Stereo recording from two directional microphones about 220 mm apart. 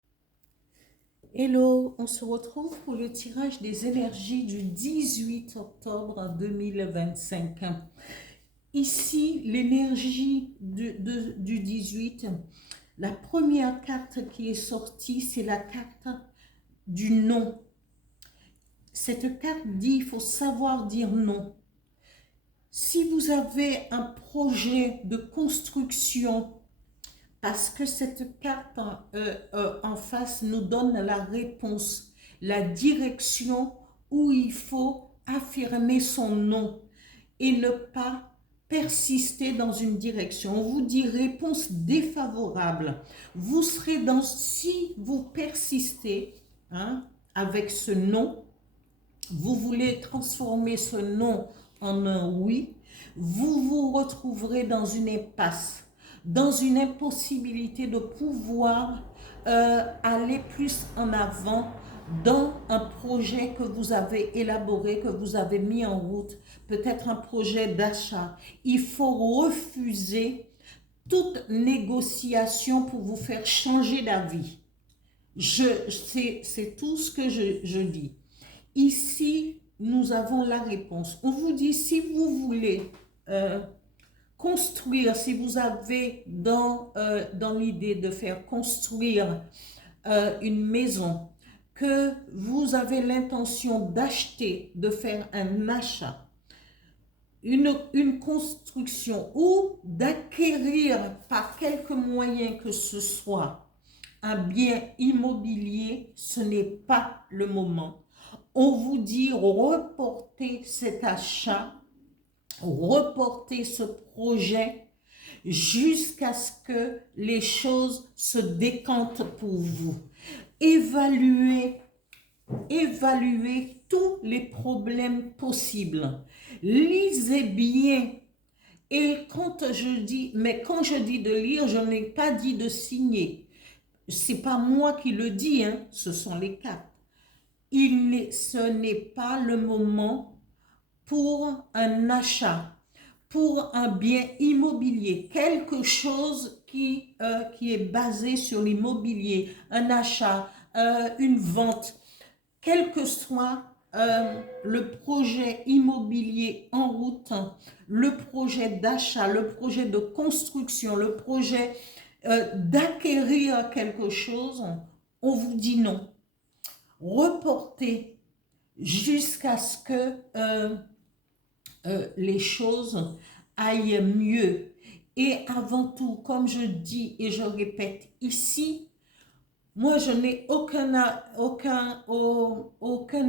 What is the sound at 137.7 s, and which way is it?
A woman's voice, 40° right (ahead or behind).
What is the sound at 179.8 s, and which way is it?
A woman's voice, 40° right (ahead or behind).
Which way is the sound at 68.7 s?
40° right (ahead or behind).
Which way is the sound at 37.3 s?
40° right (ahead or behind).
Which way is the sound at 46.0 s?
40° right (ahead or behind).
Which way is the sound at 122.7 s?
40° right (ahead or behind).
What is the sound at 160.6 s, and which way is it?
A woman's voice, 45° right (ahead or behind).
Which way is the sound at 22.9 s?
40° right (ahead or behind).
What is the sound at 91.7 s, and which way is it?
Speech, 40° right (ahead or behind).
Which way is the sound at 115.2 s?
40° right (ahead or behind).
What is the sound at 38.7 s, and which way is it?
A woman's voice, 40° right (ahead or behind).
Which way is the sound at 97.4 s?
40° right (ahead or behind).